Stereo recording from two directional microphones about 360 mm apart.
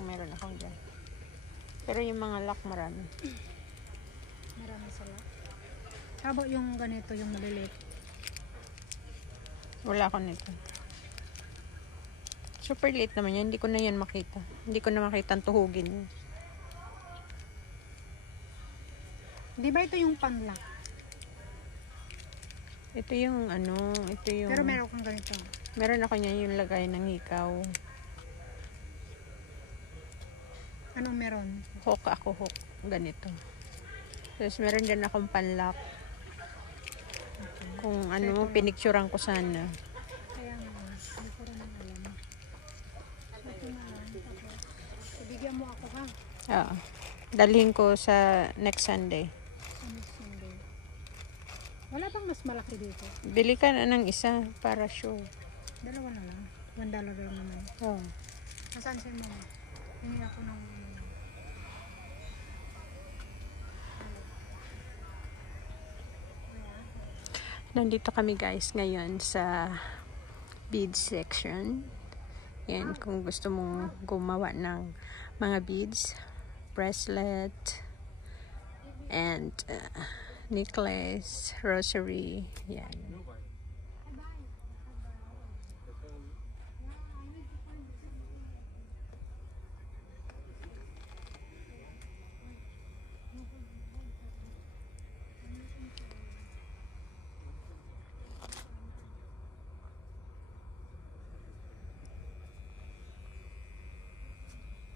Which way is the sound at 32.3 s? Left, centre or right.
Left.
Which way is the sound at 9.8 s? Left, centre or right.
Centre.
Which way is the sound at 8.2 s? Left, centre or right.
Left.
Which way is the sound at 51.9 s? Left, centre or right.
Centre.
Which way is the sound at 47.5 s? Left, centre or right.
Left.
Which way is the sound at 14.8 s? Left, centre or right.
Left.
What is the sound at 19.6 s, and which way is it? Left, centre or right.
Speech, left.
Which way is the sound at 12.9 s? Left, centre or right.
Left.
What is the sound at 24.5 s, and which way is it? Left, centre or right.
Speech, left.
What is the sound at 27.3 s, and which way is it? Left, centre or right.
Speech, left.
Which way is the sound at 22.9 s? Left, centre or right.
Left.